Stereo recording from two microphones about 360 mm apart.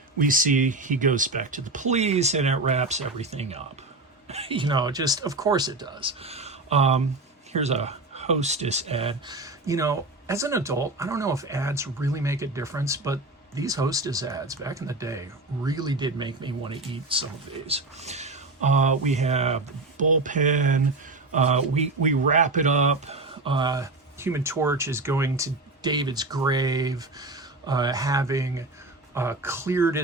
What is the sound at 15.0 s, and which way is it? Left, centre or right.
Speech, centre.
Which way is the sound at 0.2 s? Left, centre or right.
Right.